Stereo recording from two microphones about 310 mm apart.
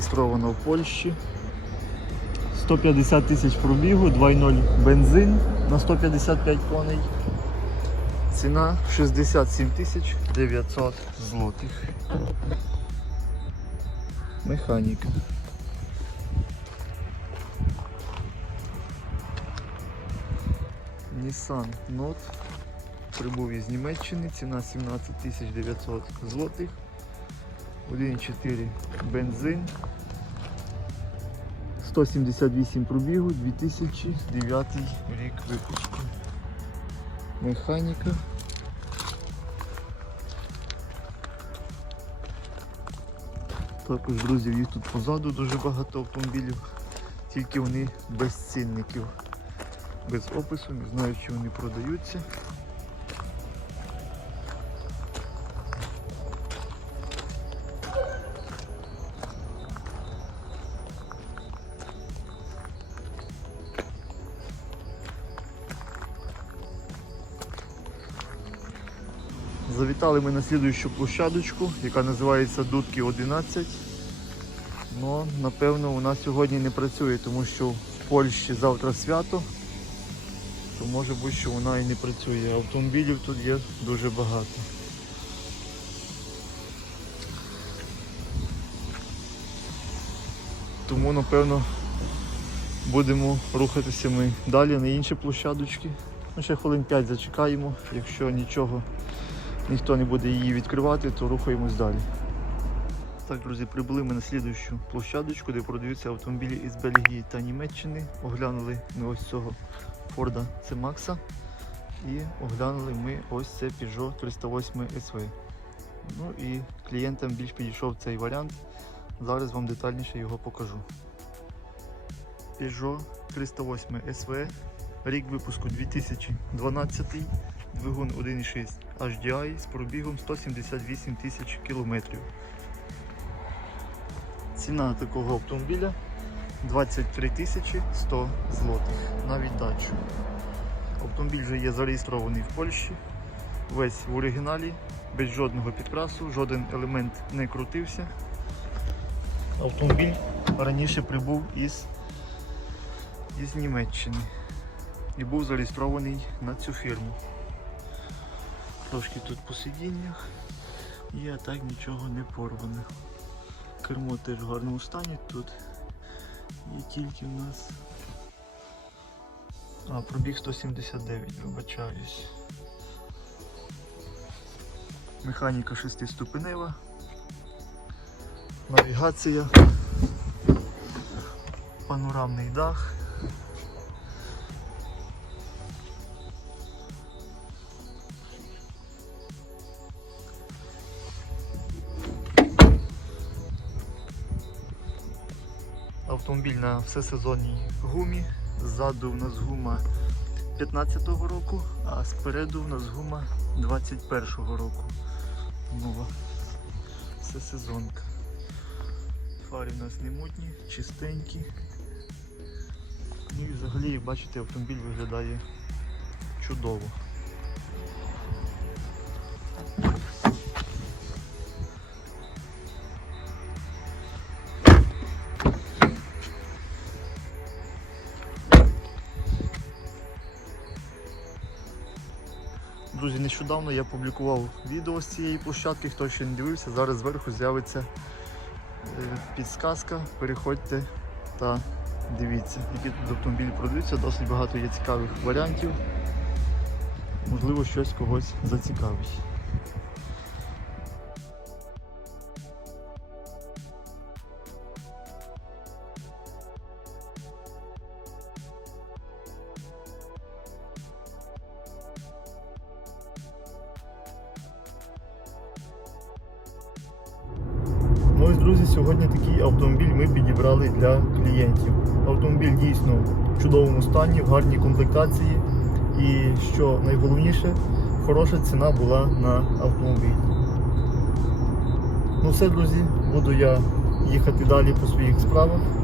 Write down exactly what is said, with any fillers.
Зареєстровано в Польщі. сто п'ятдесят тисяч пробігу, два нуль бензин на сто п'ятдесят п'ять коней. Ціна шістдесят сім тисяч дев'ятсот злотих. Механіка. Nissan Note. Прибув із Німеччини, ціна сімнадцять тисяч дев'ятсот злотих. один чотири бензин. сто сімдесят вісім пробігу, дві тисячі дев'ятий рік випуску. Механіка. Також, друзі, їх тут позаду дуже багато автомобілів, тільки вони без цінників, без опису, не знаю, чи вони продаються. Завітали ми на слідуючу площадочку, яка називається Дудки одинадцять. Но, напевно, вона сьогодні не працює, тому що в Польщі завтра свято. То може бути, що вона і не працює. Автомобілів тут є дуже багато. Тому, напевно, будемо рухатися ми далі на інші площадочки. Ну, ще хвилин п'ять зачекаємо, якщо нічого, ніхто не буде її відкривати, то рухаємось далі. Так, друзі, прибули ми на слідуючу площадочку, де продаються автомобілі із Бельгії та Німеччини. Оглянули ми ось цього Форда C-Max і оглянули ми ось це Peugeot триста вісім ес ві. Ну і клієнтам більш підійшов цей варіант. Зараз вам детальніше його покажу. Peugeot триста вісім ес ві, рік випуску дві тисячі дванадцятий, двигун один шість ейч ді ай з пробігом сто сімдесят вісім тисяч кілометрів. Ціна такого автомобіля двадцять три тисячі сто злотих на віддачу. Автомобіль вже є зареєстрований в Польщі, весь в оригіналі, без жодного підкрасу, жоден елемент не крутився. Автомобіль раніше прибув із, із Німеччини і був зареєстрований на цю фірму. Трошки тут по сидіннях і а так нічого не порване. Кермо теж в гарному стані, тут є тільки у нас а, пробіг сто сімдесят дев'ять, вибачаюсь. Механіка шестиступенева, навігація, панорамний дах. Автомобіль на всесезонній гумі, ззаду у нас гума п'ятнадцятого року, а спереду у нас гума двадцять першого року. Нова всесезонка. Фари у нас не мутні, чистенькі. Ну і взагалі, як бачите, автомобіль виглядає чудово. Друзі, нещодавно я публікував відео з цієї площадки, хто ще не дивився, зараз зверху з'явиться підсказка, переходьте та дивіться, які тут автомобілі продаються, досить багато є цікавих варіантів, можливо щось когось зацікавить. Ну ось, друзі, сьогодні такий автомобіль ми підібрали для клієнтів. Автомобіль дійсно в чудовому стані, в гарній комплектації і, що найголовніше, хороша ціна була на автомобіль. Ну все, друзі, буду я їхати далі по своїх справах.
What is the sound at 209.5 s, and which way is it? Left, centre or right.
Speech, centre.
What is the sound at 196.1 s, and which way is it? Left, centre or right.
Speech, centre.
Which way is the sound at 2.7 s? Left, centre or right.
Left.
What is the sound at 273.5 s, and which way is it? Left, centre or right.
Speech, centre.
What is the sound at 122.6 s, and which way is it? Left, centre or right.
Speech, centre.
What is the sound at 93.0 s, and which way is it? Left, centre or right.
Speech, centre.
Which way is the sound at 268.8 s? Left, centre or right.
Centre.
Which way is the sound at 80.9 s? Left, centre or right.
Centre.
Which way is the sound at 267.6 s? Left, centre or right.
Centre.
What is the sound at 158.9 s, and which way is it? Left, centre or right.
Speech, centre.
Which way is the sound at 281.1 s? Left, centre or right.
Centre.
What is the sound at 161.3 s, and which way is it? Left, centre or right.
Speech, centre.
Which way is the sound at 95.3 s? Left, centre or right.
Centre.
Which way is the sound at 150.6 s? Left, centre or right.
Centre.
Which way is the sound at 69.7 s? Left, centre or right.
Centre.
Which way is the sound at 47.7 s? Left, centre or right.
Centre.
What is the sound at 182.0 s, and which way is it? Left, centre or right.
Speech, centre.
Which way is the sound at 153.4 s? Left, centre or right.
Centre.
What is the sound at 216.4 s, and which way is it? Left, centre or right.
Speech, centre.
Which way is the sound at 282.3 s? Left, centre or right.
Centre.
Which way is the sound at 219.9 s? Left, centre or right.
Centre.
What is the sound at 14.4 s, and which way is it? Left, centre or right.
Speech, centre.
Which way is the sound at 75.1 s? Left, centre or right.
Centre.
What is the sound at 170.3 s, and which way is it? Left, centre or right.
Speech, centre.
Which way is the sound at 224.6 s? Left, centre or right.
Centre.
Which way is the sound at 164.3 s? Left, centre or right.
Centre.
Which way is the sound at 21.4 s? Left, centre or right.
Centre.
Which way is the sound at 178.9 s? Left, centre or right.
Centre.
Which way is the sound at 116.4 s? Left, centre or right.
Centre.